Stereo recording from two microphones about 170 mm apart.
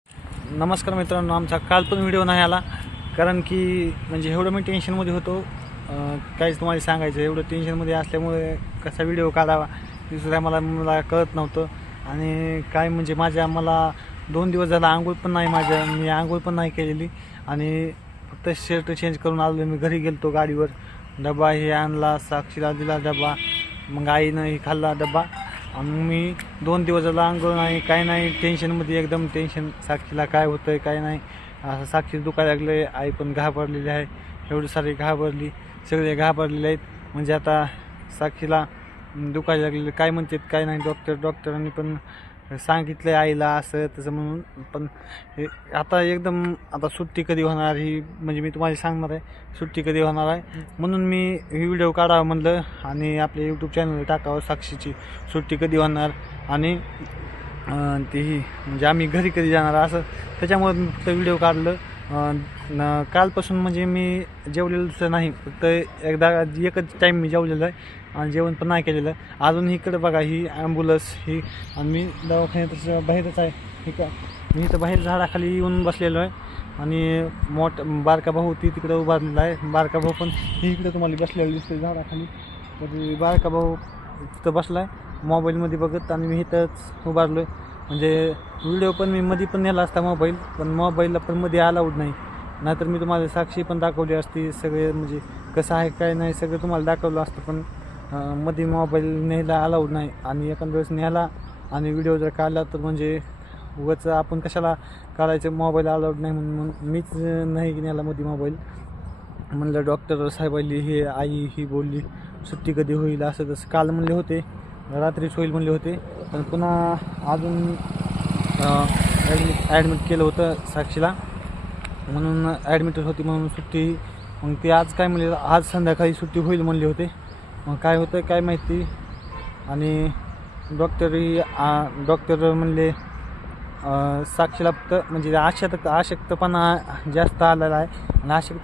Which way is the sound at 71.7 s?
35° left (ahead or behind).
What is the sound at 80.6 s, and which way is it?
Speech, 50° left (ahead or behind).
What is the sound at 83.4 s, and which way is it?
A man's voice, 5° left (ahead or behind).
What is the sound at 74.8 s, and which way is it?
A man's voice, 5° right (ahead or behind).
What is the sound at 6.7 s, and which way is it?
Speech, centre (ahead or behind).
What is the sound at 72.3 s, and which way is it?
Speech, 60° left (ahead or behind).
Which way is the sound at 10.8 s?
Centre (ahead or behind).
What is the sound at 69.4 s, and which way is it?
Speech, 5° right (ahead or behind).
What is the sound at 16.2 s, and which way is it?
Speech, 20° left (ahead or behind).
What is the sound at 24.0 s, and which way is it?
A man's voice, 5° right (ahead or behind).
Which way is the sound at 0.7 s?
Centre (ahead or behind).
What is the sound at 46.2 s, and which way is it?
Speech, 5° right (ahead or behind).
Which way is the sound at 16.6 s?
5° right (ahead or behind).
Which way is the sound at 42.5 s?
5° right (ahead or behind).